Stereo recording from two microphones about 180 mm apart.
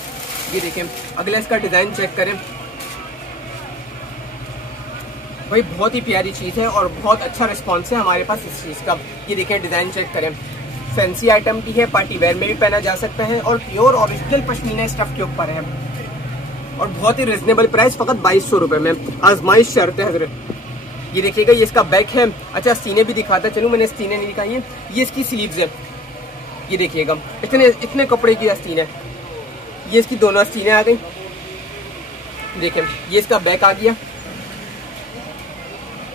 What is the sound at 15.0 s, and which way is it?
Speech, 30° left (ahead or behind).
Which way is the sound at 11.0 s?
20° left (ahead or behind).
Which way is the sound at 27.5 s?
10° left (ahead or behind).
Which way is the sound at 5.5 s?
30° left (ahead or behind).